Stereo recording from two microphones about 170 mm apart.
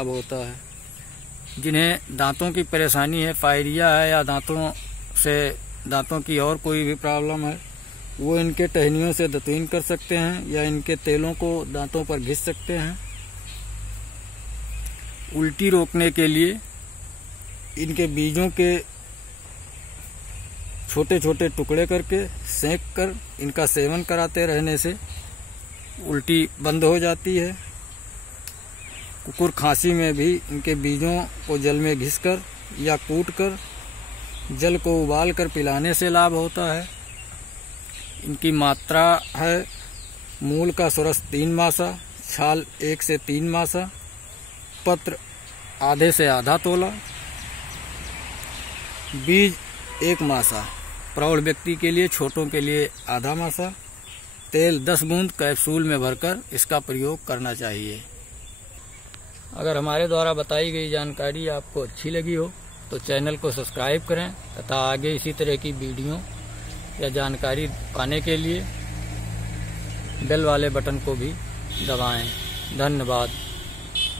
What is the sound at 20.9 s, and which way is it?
Speech, 15° left (ahead or behind).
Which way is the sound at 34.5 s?
20° left (ahead or behind).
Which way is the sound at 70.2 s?
10° left (ahead or behind).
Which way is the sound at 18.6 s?
15° left (ahead or behind).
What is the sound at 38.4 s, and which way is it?
Speech, 10° left (ahead or behind).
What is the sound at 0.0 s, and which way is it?
Speech, 5° left (ahead or behind).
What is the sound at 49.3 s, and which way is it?
Speech, 15° left (ahead or behind).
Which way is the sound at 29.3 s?
15° left (ahead or behind).